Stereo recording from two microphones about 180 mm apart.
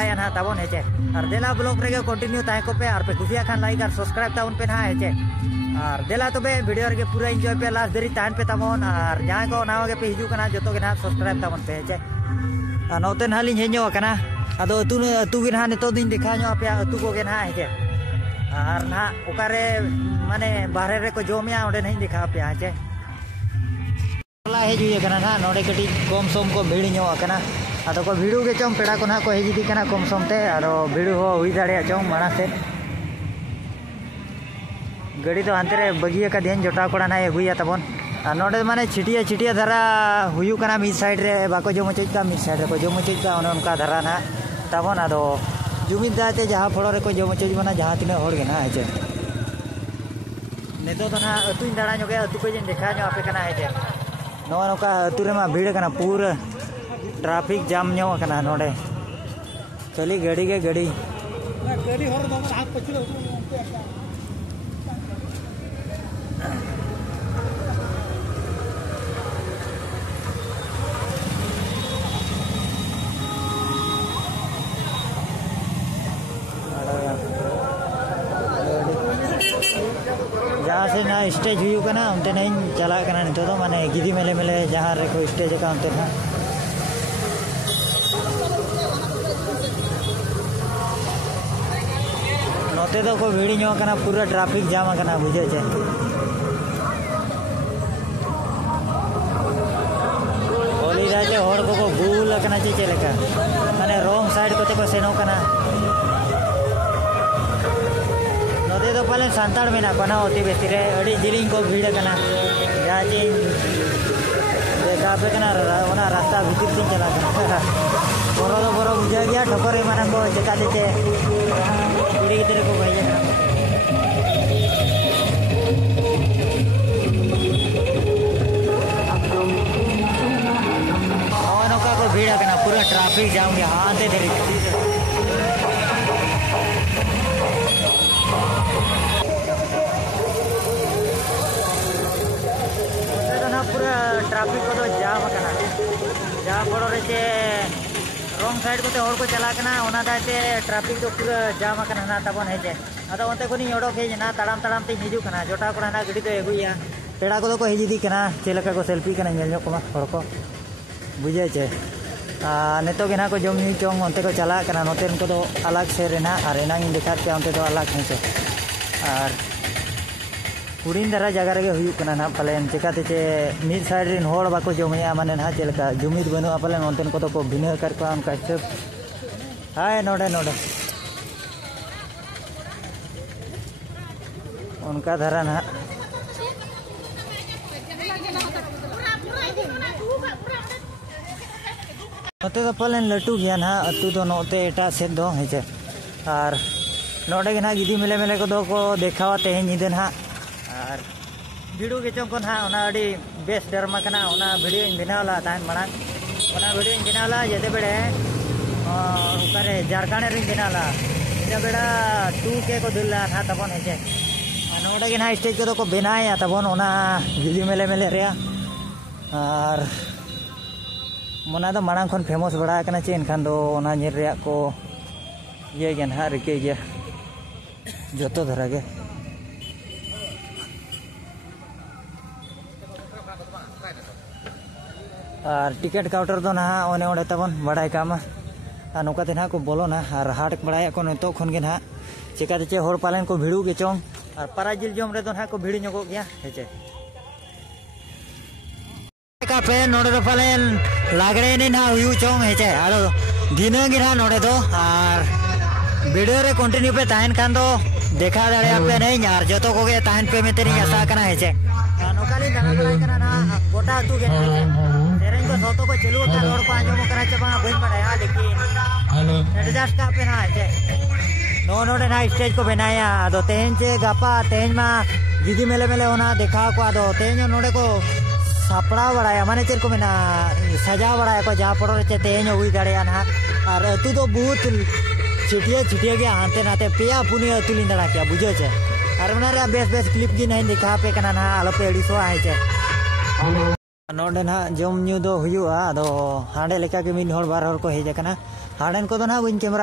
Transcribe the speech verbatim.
ना ताबन हेचे और देला ब्लॉग रे कंटिन्यू ताहे को पे और पे कुसिया खान लाइक और सब्सक्राइब ताबन पे ना हेचे और देला तबे वीडियो रे पूरा एंजॉय पे लास्ट देरी ताहन पे ताबन और जहां को नावा के पे हिजू कना जतो के ना सब्सक्राइब ताबन पे हेचे और नोते ना लिन हेño कना अदो अतु अतु के ना नितो दिन देखा नो पे अतु को के ना हेचे और ना ओकारे माने बाहरे रे को जोमिया ओडे नहीं देखा पे हेचे ला हेजू ये कना ना नोडे कटी कम सम को भीड़ नो कना अदो को भिडू के चम पेड़ा को ना को हेजी कना कम समते आरो भिडू हो हुई दाड़े चम माना से गड़ी तो हांते रे बगिया का ध्यान जोटा कोड़ा ना हुईया तबन आ नोडे माने छिटिया छिटिया धारा हुयु कना मिड साइड रे बाको जम चेक का मिड साइड रे को जम चेक का उनका धारा ना तबन आदो जुमिन दाते जहां फड़ो रे को जम चेक बना जहां तिने होड़ गे ना हेचे नेतो तो ना अतुइन दाड़ा नो के अतु को जिन देखा नो आपे कना हेचे नो नोका अतु रे मा भीड़ कना पूरा ट्रैफिक जाम नो कना नोडे चली गाड़ी के गाड़ी गाड़ी हर दो हाथ पछलो जहाँ से ना स्टेज हुई कना उनते नहीं चला कना नितो तो माने गिदी मेले मेले जहाँ रे को स्टेज का उनते ना नोते तो को भीड़ नो कना पूरा ट्रैफिक जाम कना बुझे छे होली राते होड़ को को भूल कना चे चलेका माने रोंग साइड कोते को सेनो कना नोते तो पाले सांताड़ में ना कना होती बेसी रे अड़ी जिलिंग को भीड़ कना जाजी देखा पे कना ओना रास्ता भीतर से चला कना बरो तो बरो बुझा गया ठोकर माना को चका देते पूरी की तरह को भाई ना और नौका को भीड़ कना पूरा ट्रैफिक जाम गया हां ते धरी पूरा ट्रैफिक को तो जाम कना जहाँ पड़ो रे चे रोंग साइड को हर को चला कना ओना दाते ट्रैफिक तो पूरा जाम कना ना तबन हेजे अदो ओते को नि ओडो के ना ताड़ाम ताड़ाम ते हिजू कना जोटा को ना गड़ी तो एगुया पेड़ा को को हेजी दी कना चेलका को सेल्फी कना नेल को हर को बुझे चे आ नेतो के ना को जम नी चोंग ओते को चला कना नोते उनको तो अलग से रेना अरे ना इन देखा के ओते तो अलग हेचे और कुड़ीन दारा जगह रे हुई कना ना पालेन चिकाते चे मिड साइड रिन होड़ बाको जमया माने ना चेलका जुमिद बनु पालेन ओंतेन को तो को भिन्न कर को उनका सब हाय नोडे नोडे उनका धारा ना ओते तो पालेन लटू गया ना अतु तो नोते एटा से दो हेचे और नोडे के ना गिदी मेले मेले को दो को देखावा ते निदे ना और वीडियो के चों कोन हा ओना अडी बेस डरमा कना ओना वीडियो इन बनावला तान मणा ओना वीडियो इन बनावला जेते बेडे ओकरे झारखंड रे बनावला जे बेडा टू के को दिल्ला था तबन हेचे नोडे के ना स्टेज को तो को बनाया तबन ओना गिदी मेले मेले रे और मना तो मणा खन फेमस बड़ा कना चे इनखान दो ओना नेर रे को ये गेन हा रिके गया जतो धरा गे और टिकट काउंटर तो ना ओने ओडे तबन बड़ा काम आ नोकाते ना को बोलो ना और हाट बड़ा को नतो खन गे ना चिकाते चे होर पालन को भिड़ू के चोंग और पारा जिल जम रे तो ना को भिड़ी नको गया हेचे का पे नोडे तो पालन लागड़े ने ना हुयु चोंग हेचे आरो दिनो गे ना नोडे तो और वीडियो रे कंटिन्यू पे ताहन खान दो देखा दाड़े आपे नहीं यार जतो को गे ताहन पे में तेरी आशा कना हेचे नोकाली दाना बड़ा कना ना गोटा तू गे तेरेन को सोतो को चलू का रोड पांच मो करा चबा बन पड़ाया लेकिन एडजस्ट का पे ना हेचे नो नोडे ना स्टेज को बनाया आदो तेन चे गापा तेन मा गिदी मेले मेले होना देखा को आदो तेन नोडे को सापड़ा बड़ाया माने चेर को मेना सजा बड़ाया को जहां पड़ो चे तेन हुई दाड़ेया ना और अतु तो बहुत चिटिया चिटिया के हांते नाते पेया पुनिया अतु लिन दाड़ा क्या बुझे छे और मना रे बेस बेस क्लिप की नहीं दिखा पे कना ना आलो पे एडिसो आए छे नोडे ना जम न्यू दो हुयुआ आदो हांडे लेका के मिन होर बार होर को हेज कना हांडेन को दो ना बुन कैमरा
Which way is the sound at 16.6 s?
10° left (ahead or behind).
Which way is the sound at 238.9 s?
25° right (ahead or behind).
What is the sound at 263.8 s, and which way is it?
Speech, 10° left (ahead or behind).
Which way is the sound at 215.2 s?
15° right (ahead or behind).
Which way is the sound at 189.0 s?
75° left (ahead or behind).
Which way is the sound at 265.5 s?
10° left (ahead or behind).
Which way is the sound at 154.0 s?
5° left (ahead or behind).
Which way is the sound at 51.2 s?
10° left (ahead or behind).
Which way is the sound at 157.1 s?
20° right (ahead or behind).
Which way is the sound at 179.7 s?
15° left (ahead or behind).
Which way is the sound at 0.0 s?
10° left (ahead or behind).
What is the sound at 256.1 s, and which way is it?
Music, 35° right (ahead or behind).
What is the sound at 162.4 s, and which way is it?
Speech, 15° right (ahead or behind).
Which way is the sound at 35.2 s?
5° right (ahead or behind).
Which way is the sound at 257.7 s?
30° right (ahead or behind).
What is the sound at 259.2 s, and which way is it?
Music, 35° right (ahead or behind).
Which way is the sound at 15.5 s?
10° right (ahead or behind).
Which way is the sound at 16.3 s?
25° left (ahead or behind).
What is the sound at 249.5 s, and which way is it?
Speech, 45° right (ahead or behind).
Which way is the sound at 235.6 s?
20° right (ahead or behind).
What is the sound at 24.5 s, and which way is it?
Speech, 30° right (ahead or behind).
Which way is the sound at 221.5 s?
25° right (ahead or behind).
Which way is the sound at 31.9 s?
20° right (ahead or behind).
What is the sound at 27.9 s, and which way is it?
Speech, 15° right (ahead or behind).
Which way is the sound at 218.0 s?
30° right (ahead or behind).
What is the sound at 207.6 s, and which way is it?
Vehicle, 10° left (ahead or behind).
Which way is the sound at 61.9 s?
50° left (ahead or behind).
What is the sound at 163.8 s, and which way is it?
Speech, 20° right (ahead or behind).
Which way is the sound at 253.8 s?
35° right (ahead or behind).